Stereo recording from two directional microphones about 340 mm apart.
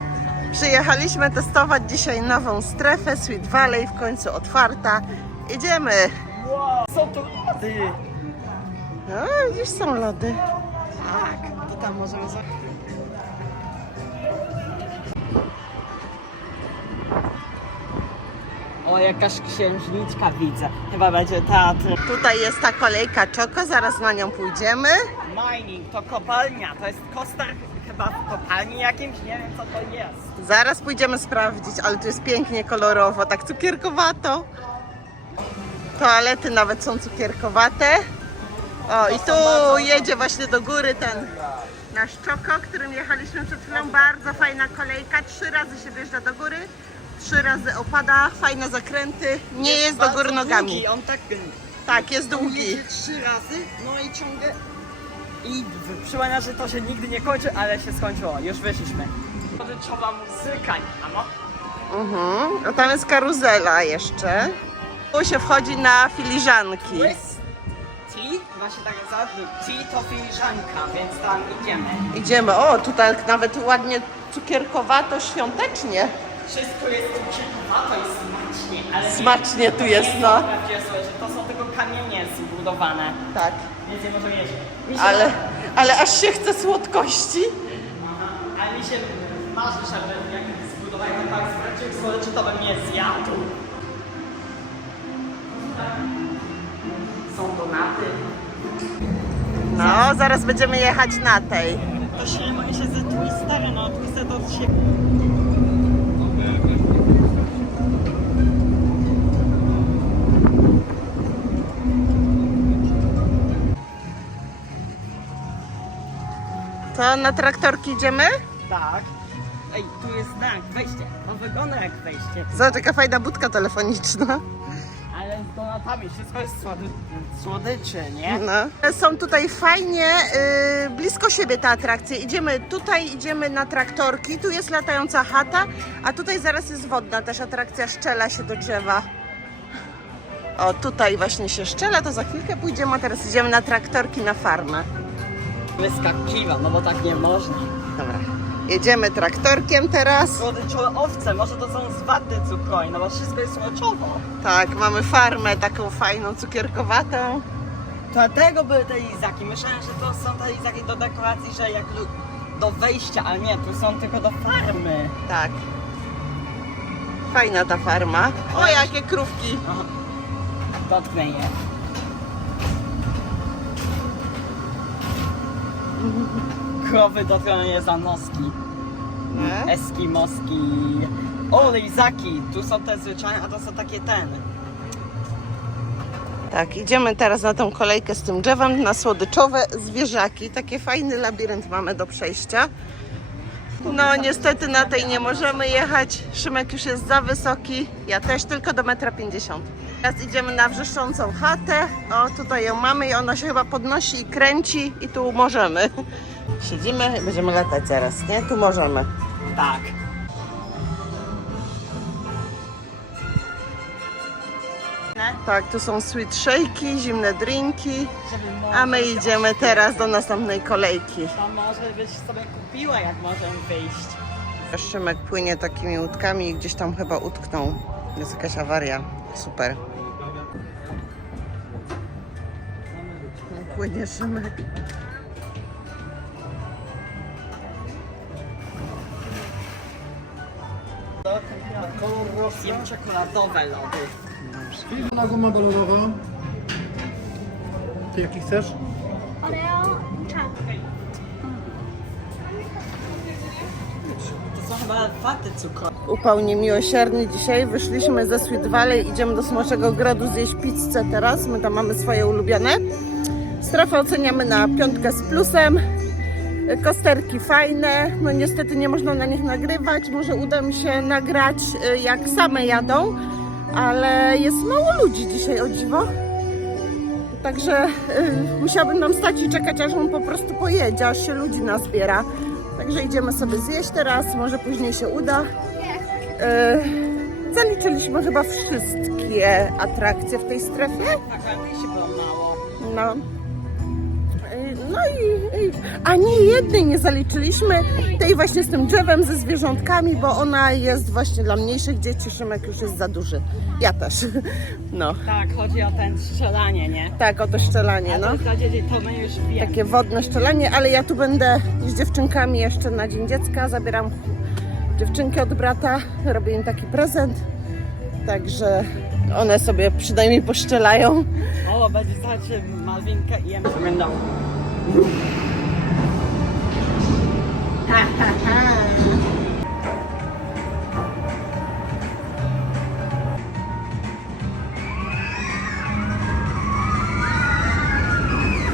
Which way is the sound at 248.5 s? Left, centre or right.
Right.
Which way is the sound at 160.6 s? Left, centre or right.
Centre.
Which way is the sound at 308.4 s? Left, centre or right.
Left.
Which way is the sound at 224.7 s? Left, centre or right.
Centre.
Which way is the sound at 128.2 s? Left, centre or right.
Centre.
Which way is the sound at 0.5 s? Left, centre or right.
Centre.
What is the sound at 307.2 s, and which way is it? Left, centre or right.
Speech, centre.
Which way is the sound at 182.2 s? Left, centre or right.
Centre.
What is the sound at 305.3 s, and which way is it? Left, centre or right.
Speech, left.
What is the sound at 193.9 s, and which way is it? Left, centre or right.
Speech, centre.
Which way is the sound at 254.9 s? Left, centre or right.
Centre.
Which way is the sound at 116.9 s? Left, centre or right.
Centre.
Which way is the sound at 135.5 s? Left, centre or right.
Centre.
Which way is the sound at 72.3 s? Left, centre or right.
Centre.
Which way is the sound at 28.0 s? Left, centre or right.
Centre.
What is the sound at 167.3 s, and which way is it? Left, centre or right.
Speech, centre.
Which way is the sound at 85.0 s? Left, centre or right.
Centre.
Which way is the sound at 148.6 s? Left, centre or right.
Centre.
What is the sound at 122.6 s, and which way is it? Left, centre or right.
Speech, centre.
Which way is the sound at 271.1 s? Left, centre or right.
Centre.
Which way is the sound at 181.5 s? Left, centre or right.
Left.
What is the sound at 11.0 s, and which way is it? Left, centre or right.
Vehicle, right.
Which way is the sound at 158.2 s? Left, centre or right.
Left.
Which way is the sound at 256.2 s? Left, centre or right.
Centre.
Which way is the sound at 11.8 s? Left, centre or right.
Right.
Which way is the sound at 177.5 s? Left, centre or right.
Centre.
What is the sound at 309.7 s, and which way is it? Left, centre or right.
Speech, centre.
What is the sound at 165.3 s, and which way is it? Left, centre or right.
Speech, centre.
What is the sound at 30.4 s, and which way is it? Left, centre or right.
A man's voice, centre.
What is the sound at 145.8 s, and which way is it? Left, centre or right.
Speech, centre.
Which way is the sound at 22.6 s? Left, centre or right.
Centre.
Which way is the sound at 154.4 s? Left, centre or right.
Centre.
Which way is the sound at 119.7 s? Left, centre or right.
Right.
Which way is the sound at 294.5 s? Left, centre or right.
Centre.